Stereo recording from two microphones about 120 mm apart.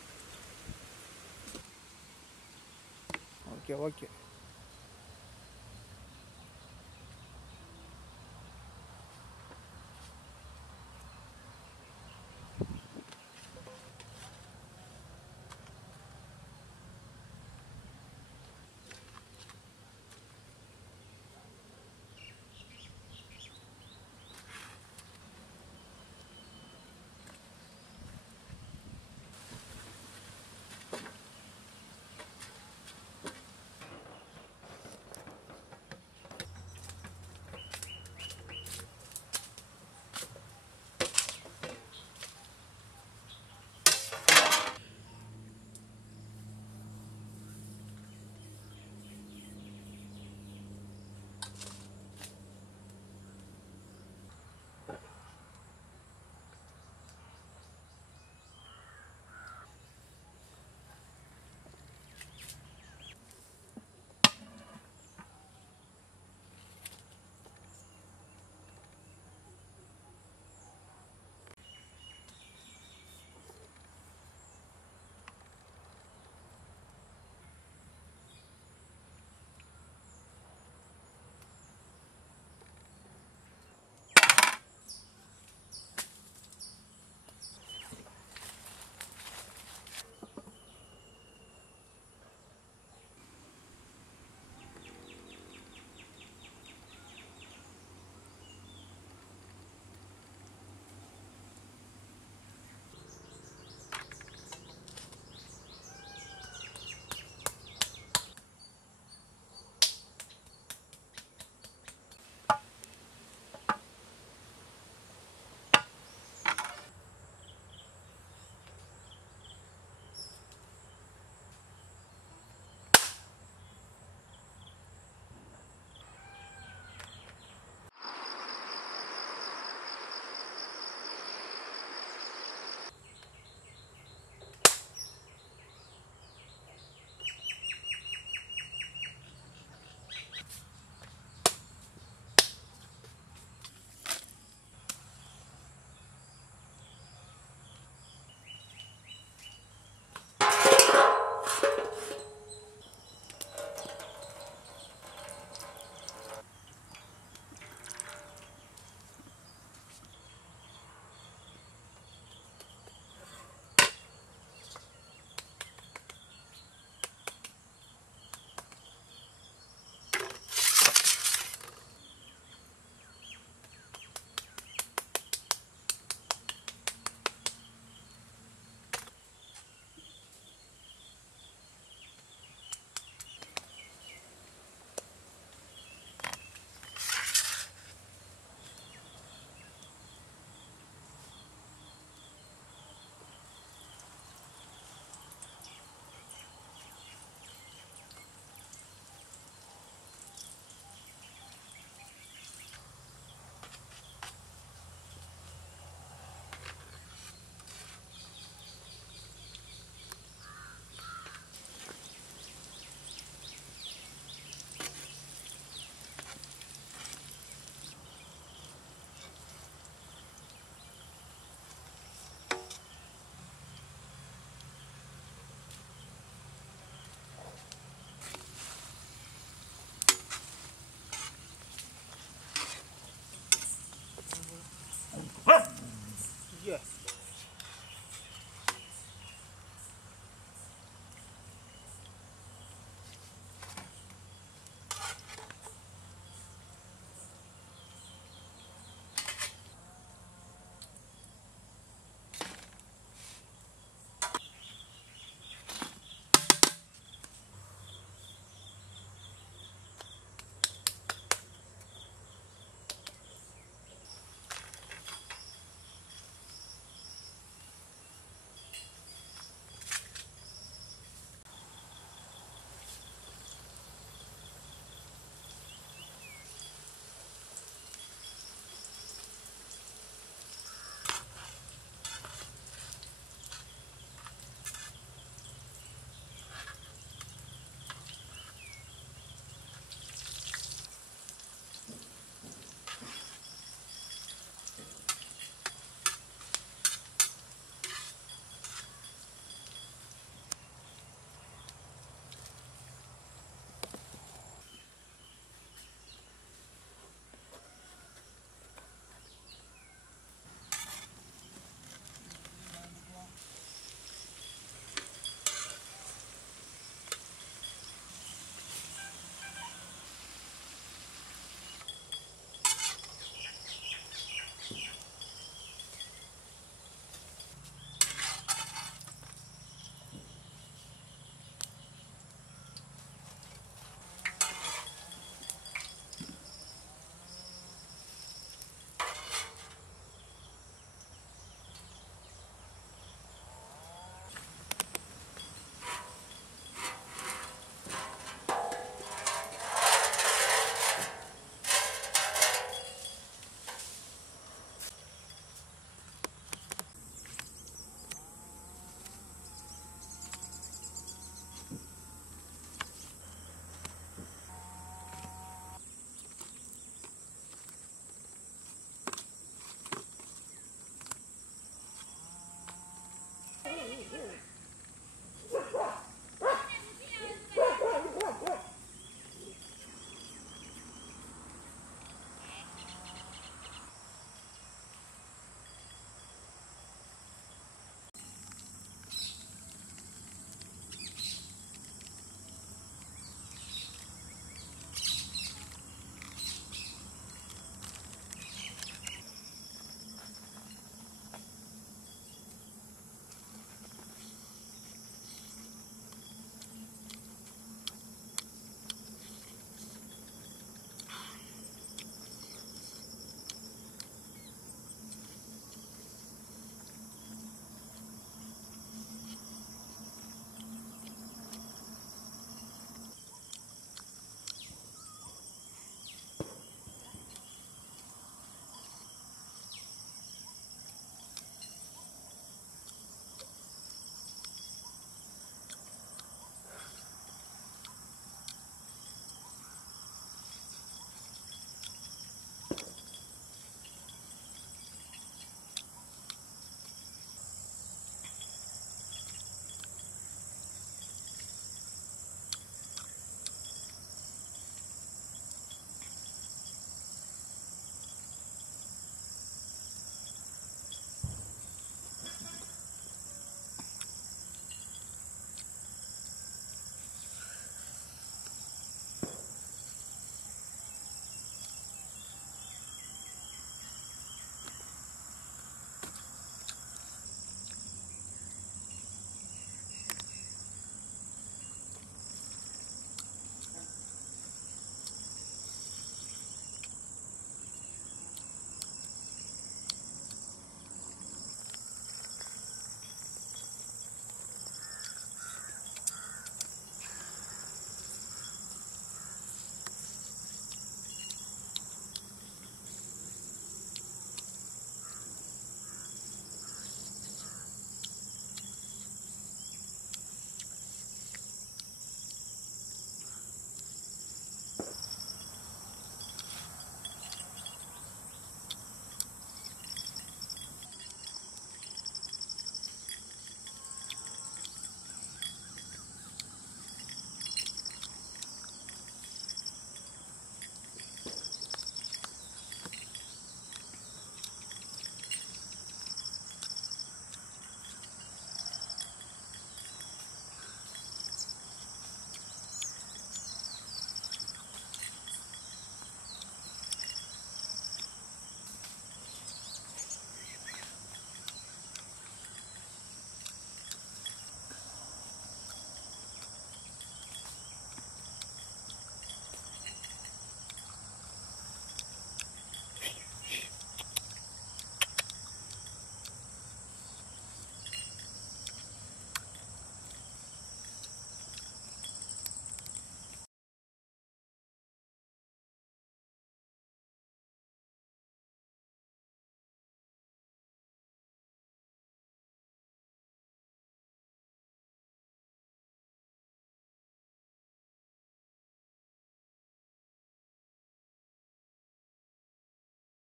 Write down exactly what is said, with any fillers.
Okay okay Yeah.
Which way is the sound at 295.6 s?
10° right (ahead or behind).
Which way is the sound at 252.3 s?
5° right (ahead or behind).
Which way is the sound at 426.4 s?
45° left (ahead or behind).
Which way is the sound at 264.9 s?
10° right (ahead or behind).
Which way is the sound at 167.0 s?
10° right (ahead or behind).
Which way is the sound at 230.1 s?
Centre (ahead or behind).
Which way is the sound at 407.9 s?
5° right (ahead or behind).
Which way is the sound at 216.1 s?
5° right (ahead or behind).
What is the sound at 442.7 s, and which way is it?
Chop, 50° left (ahead or behind).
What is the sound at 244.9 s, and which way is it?
Stir, centre (ahead or behind).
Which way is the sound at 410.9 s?
Centre (ahead or behind).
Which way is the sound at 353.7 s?
Centre (ahead or behind).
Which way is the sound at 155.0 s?
Centre (ahead or behind).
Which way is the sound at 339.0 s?
10° right (ahead or behind).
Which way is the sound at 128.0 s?
20° right (ahead or behind).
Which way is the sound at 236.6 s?
5° right (ahead or behind).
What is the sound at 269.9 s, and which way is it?
Single-lens reflex camera, 10° right (ahead or behind).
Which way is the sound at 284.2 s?
5° right (ahead or behind).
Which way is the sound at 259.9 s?
Centre (ahead or behind).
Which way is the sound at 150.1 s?
10° right (ahead or behind).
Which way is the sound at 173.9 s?
5° right (ahead or behind).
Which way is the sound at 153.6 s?
Centre (ahead or behind).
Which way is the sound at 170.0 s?
5° left (ahead or behind).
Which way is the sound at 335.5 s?
10° right (ahead or behind).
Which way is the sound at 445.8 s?
5° right (ahead or behind).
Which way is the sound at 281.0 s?
5° right (ahead or behind).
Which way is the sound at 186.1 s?
5° left (ahead or behind).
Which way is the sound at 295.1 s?
5° right (ahead or behind).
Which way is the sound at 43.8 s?
Centre (ahead or behind).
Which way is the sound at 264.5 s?
Centre (ahead or behind).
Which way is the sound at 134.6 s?
Centre (ahead or behind).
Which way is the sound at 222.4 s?
Centre (ahead or behind).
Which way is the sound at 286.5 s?
5° right (ahead or behind).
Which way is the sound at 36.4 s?
10° right (ahead or behind).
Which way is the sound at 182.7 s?
5° right (ahead or behind).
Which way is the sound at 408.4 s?
5° right (ahead or behind).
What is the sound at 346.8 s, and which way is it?
Wood, 5° right (ahead or behind).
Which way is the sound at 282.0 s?
5° right (ahead or behind).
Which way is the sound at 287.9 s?
5° right (ahead or behind).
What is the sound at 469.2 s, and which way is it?
Insect, 40° left (ahead or behind).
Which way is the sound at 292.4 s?
5° right (ahead or behind).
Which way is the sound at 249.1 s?
10° left (ahead or behind).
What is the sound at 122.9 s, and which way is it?
Cap gun, 10° right (ahead or behind).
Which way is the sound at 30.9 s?
5° left (ahead or behind).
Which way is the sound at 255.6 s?
10° right (ahead or behind).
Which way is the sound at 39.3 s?
25° right (ahead or behind).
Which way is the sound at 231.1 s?
5° right (ahead or behind).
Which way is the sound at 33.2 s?
5° left (ahead or behind).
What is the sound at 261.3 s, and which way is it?
Cricket, centre (ahead or behind).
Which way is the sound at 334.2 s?
10° right (ahead or behind).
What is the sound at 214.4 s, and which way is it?
Arrow, 10° right (ahead or behind).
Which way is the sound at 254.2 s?
20° right (ahead or behind).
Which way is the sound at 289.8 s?
5° right (ahead or behind).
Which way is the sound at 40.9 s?
5° right (ahead or behind).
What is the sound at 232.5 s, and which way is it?
Stir, centre (ahead or behind).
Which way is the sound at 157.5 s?
5° right (ahead or behind).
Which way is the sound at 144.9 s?
5° right (ahead or behind).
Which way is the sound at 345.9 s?
5° right (ahead or behind).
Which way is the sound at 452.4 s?
5° right (ahead or behind).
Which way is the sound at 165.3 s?
5° right (ahead or behind).